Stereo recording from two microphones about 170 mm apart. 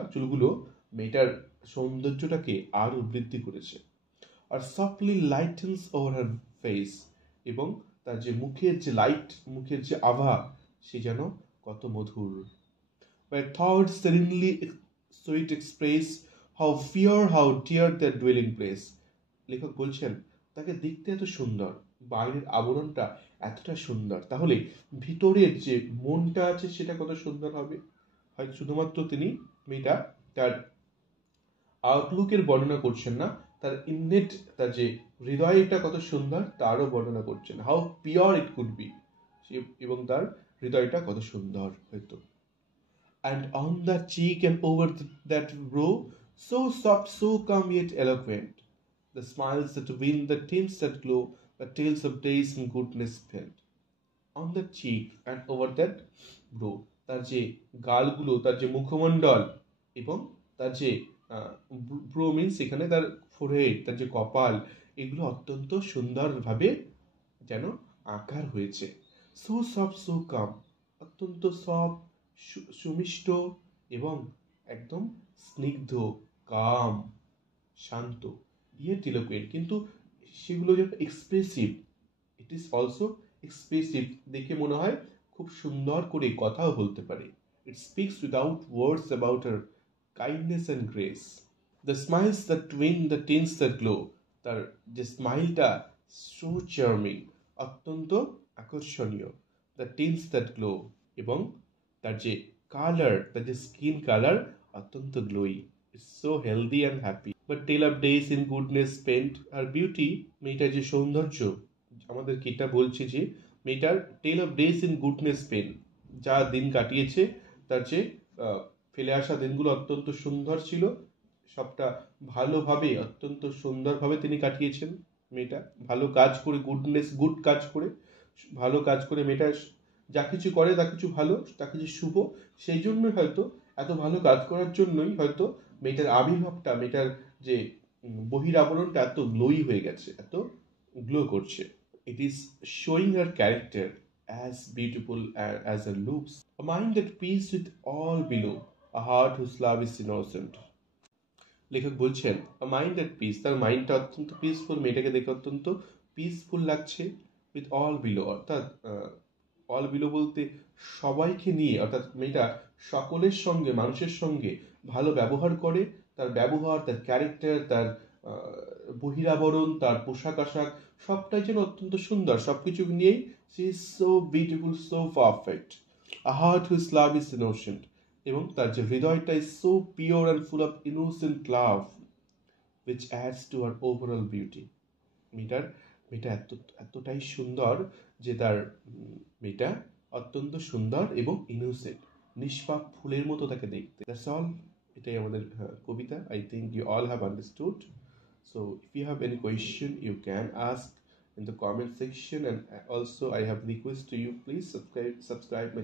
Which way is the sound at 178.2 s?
45° right (ahead or behind).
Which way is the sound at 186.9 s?
50° right (ahead or behind).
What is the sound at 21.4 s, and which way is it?
Speech, 45° right (ahead or behind).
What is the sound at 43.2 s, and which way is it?
Speech, 45° right (ahead or behind).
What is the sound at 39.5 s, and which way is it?
Speech, 40° right (ahead or behind).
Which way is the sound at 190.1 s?
50° right (ahead or behind).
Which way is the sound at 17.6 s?
50° right (ahead or behind).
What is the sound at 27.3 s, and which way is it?
Speech, 45° right (ahead or behind).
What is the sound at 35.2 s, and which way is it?
Speech, 45° right (ahead or behind).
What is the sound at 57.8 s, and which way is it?
Speech, 45° right (ahead or behind).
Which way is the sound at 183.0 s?
45° right (ahead or behind).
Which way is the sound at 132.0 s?
45° right (ahead or behind).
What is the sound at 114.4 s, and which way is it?
Speech, 50° right (ahead or behind).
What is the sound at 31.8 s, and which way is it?
Speech, 45° right (ahead or behind).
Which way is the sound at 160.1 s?
50° right (ahead or behind).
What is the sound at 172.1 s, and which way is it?
Speech, 45° right (ahead or behind).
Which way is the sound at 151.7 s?
45° right (ahead or behind).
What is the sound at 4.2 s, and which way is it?
Speech, 45° right (ahead or behind).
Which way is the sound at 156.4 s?
45° right (ahead or behind).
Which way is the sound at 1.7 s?
45° right (ahead or behind).